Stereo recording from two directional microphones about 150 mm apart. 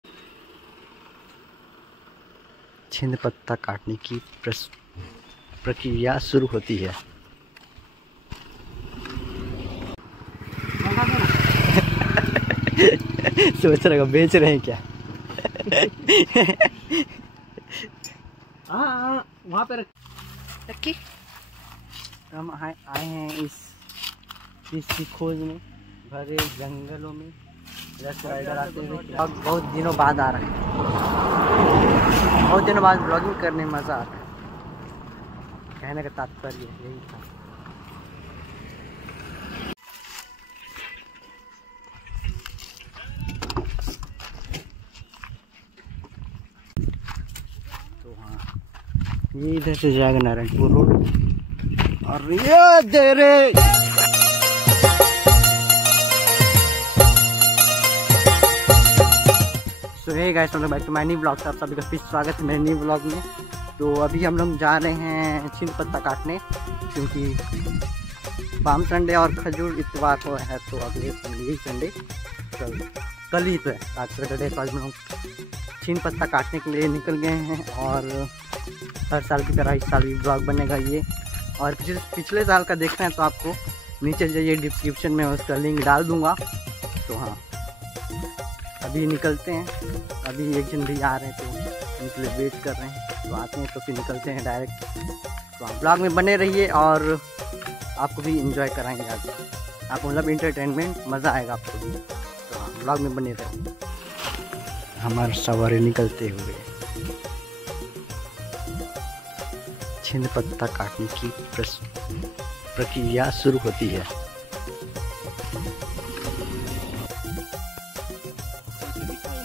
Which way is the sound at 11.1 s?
90° right.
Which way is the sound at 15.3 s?
30° right (ahead or behind).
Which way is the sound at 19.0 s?
60° left (ahead or behind).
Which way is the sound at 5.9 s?
10° right (ahead or behind).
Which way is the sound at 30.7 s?
35° right (ahead or behind).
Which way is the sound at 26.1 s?
35° right (ahead or behind).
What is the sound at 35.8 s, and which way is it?
Speech, 20° right (ahead or behind).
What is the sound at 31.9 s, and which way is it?
Vehicle, 90° right.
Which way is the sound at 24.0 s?
5° left (ahead or behind).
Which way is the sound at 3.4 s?
5° right (ahead or behind).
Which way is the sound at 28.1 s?
25° right (ahead or behind).